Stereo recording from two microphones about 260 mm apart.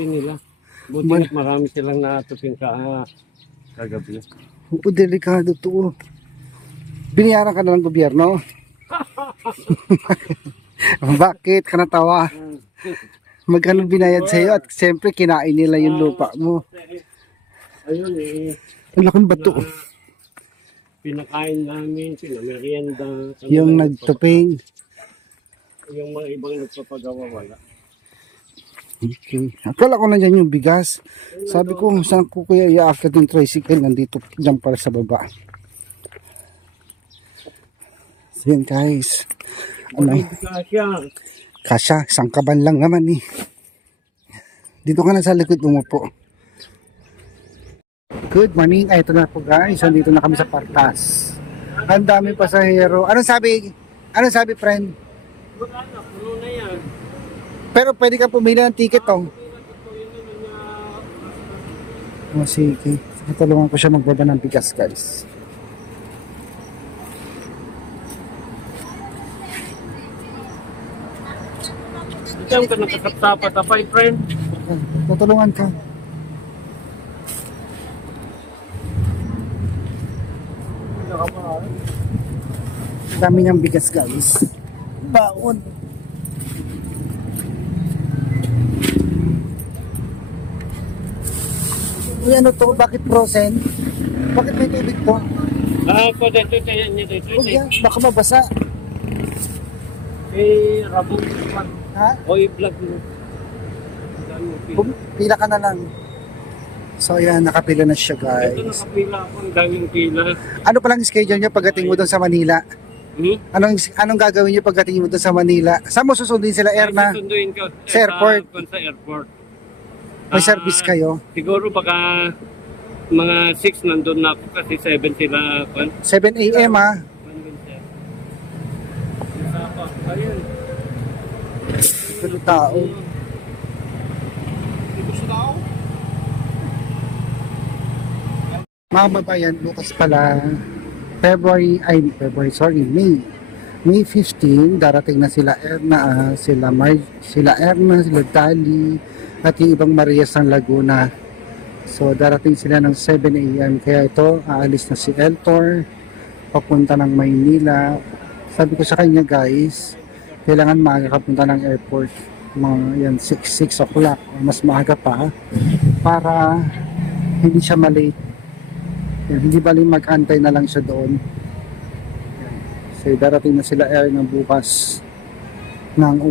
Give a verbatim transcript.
nila. Buti Man marami silang natupin ka uh, kagabi. Oo, delikado to. Biniyaran ka na ng gobyerno? Bakit ka natawa? Magkano binayad sa iyo at siyempre kinain nila yung lupa mo. Ayun eh. Ang laking bato. Pinakain namin, pinamerienda. Yung nagtuping. Yung mga ibang nagpapagawa wala. Okay. Akala ko na dyan yung bigas. Sabi ko, saan ko kuya i-aakit yung tricycle? Nandito dyan para sa baba. So yun guys. Ano? Kasya, isang kaban lang naman eh. Dito ka na sa likod umupo. Good morning. Ay, ito na po guys. Nandito na kami sa Partas. Ang dami pasahero. Ano sabi? Ano sabi friend? Wala na, puno na yan. Pero pwede ka pumili ng ticket oh. Oh, sige. Tulungan ko siya magbaba ng bigas guys. Diyan ka nakakatapa-tapay friend. Tutulungan ka. Dami niyang bigas guys. Baon. Uy, ano to? Bakit frozen? Bakit may tubig to? Ah, po dito tayo nito ito. Huwag yan, baka mabasa. Eh, rabong man. Ha? O i-vlog mo. Pila ka na lang. So ayan, nakapila na siya guys. Ito nakapila ako, ang daming pila. Ano palang schedule niyo pagdating mo doon sa Manila? Hmm? Anong anong gagawin niyo pagdating mo doon sa Manila? Saan mo susundin sila air na? Susunduin ko eh, sa airport. Sa airport. May uh, service kayo? Siguro baka mga six nandun na ako kasi seven sila. seven A M ha? Ayun. Ito tao. Ito sa tao? Mga babayan, bukas pala February, ay February, sorry, May. May fifteen, darating na sila Erna, sila Mar, sila Erna, sila Dali, at yung ibang Marias ng Laguna. So darating sila ng seven A M Kaya ito, aalis na si Eltor papunta ng Maynila. Sabi ko sa kanya guys, kailangan maaga kapunta ng airport. Mga yan, six o'clock, mas maaga pa para hindi siya malate. Yan, hindi bali mag-antay na lang siya doon. Yan. So darating na sila air ng bukas ng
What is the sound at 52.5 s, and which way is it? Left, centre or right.
A man's voice, left.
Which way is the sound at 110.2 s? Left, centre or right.
Centre.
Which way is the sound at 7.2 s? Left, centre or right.
Centre.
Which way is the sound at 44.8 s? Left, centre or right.
Centre.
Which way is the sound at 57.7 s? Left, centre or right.
Right.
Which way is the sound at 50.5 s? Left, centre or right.
Left.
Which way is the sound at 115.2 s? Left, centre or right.
Centre.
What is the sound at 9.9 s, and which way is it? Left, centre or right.
Speech, right.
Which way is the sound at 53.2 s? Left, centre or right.
Centre.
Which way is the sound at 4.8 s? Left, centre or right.
Centre.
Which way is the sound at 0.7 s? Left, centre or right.
Centre.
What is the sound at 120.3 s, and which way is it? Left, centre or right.
Speech, centre.